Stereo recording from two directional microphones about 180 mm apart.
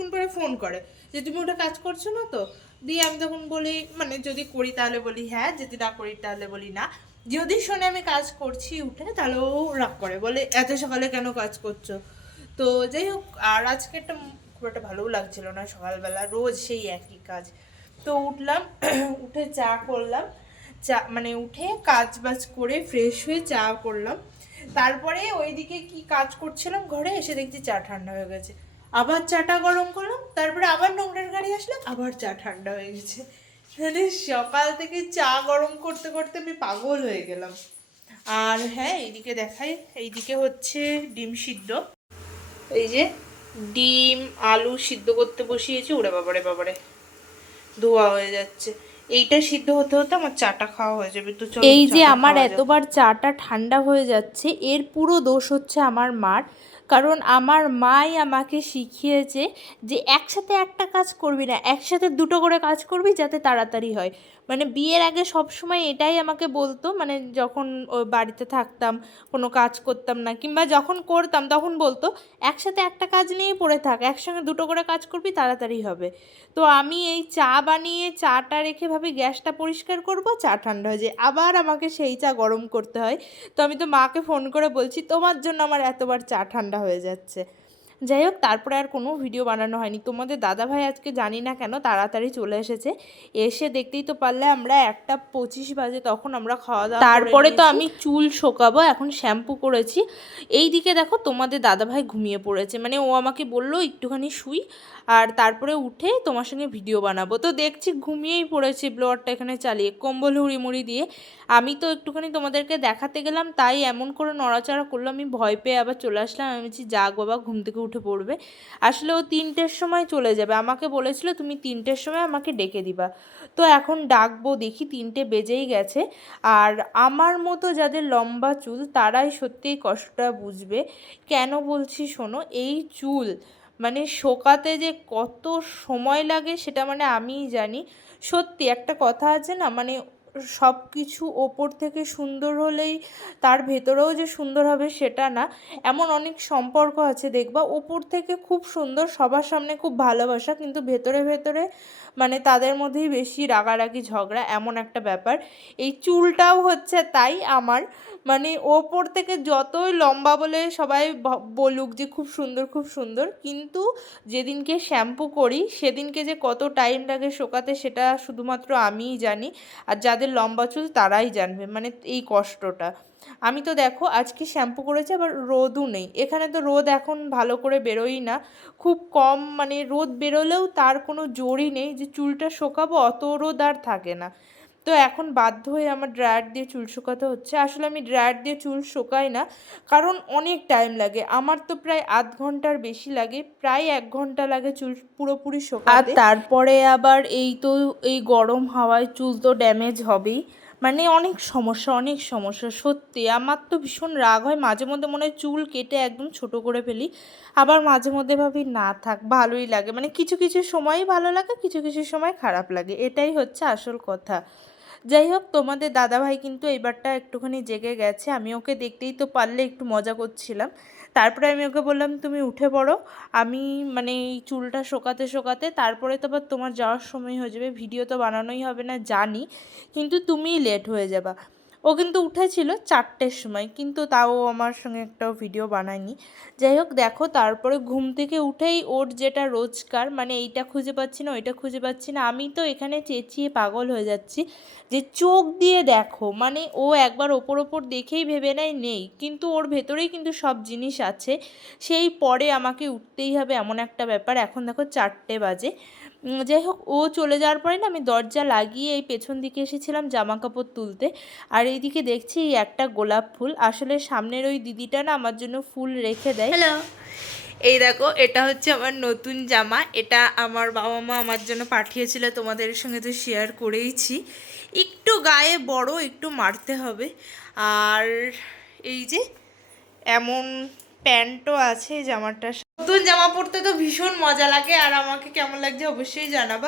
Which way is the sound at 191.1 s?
10° right (ahead or behind).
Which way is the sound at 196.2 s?
5° right (ahead or behind).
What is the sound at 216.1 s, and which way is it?
Speech, 5° left (ahead or behind).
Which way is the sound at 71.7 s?
10° right (ahead or behind).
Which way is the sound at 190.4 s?
15° right (ahead or behind).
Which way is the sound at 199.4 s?
25° right (ahead or behind).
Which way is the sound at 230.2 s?
25° right (ahead or behind).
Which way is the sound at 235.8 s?
15° right (ahead or behind).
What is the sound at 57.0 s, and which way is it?
A woman's voice, 25° right (ahead or behind).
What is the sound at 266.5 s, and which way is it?
A woman's voice, 10° right (ahead or behind).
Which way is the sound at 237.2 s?
5° left (ahead or behind).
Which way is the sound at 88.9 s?
20° right (ahead or behind).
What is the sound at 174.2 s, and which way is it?
A woman's voice, 15° right (ahead or behind).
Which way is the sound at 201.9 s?
5° right (ahead or behind).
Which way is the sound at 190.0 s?
30° right (ahead or behind).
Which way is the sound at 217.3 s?
15° right (ahead or behind).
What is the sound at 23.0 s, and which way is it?
A woman's voice, 5° right (ahead or behind).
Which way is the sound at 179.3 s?
15° right (ahead or behind).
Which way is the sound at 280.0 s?
5° left (ahead or behind).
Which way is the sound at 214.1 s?
20° right (ahead or behind).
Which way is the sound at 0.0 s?
5° right (ahead or behind).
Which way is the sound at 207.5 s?
30° right (ahead or behind).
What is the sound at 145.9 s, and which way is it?
Speech, 30° right (ahead or behind).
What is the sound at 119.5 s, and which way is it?
A woman's voice, 10° right (ahead or behind).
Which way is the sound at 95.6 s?
15° right (ahead or behind).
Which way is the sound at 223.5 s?
10° right (ahead or behind).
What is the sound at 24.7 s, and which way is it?
A woman's voice, 10° right (ahead or behind).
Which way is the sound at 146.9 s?
15° right (ahead or behind).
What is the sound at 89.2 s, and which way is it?
A woman's voice, 5° right (ahead or behind).